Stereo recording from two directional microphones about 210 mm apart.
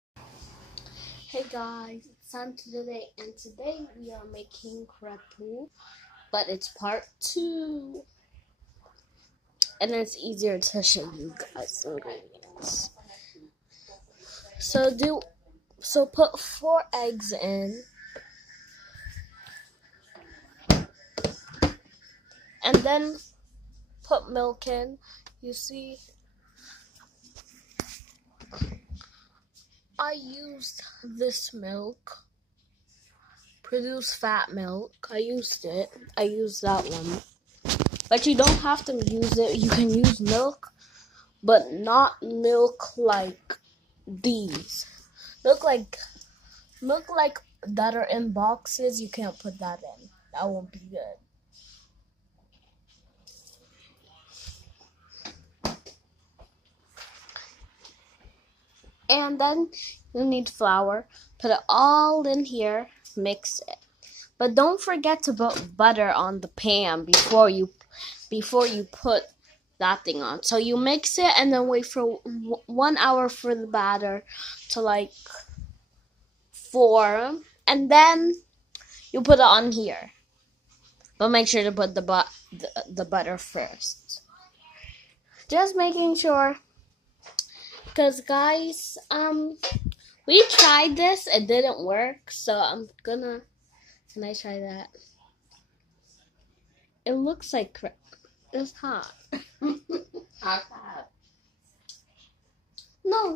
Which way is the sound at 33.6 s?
15° right (ahead or behind).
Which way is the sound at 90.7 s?
15° left (ahead or behind).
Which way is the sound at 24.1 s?
15° right (ahead or behind).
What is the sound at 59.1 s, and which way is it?
A woman's voice, 15° left (ahead or behind).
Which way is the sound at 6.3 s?
10° left (ahead or behind).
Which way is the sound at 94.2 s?
35° left (ahead or behind).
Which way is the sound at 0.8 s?
25° left (ahead or behind).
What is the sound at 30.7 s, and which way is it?
Speech, 15° right (ahead or behind).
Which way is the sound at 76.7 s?
Centre (ahead or behind).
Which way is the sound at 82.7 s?
10° right (ahead or behind).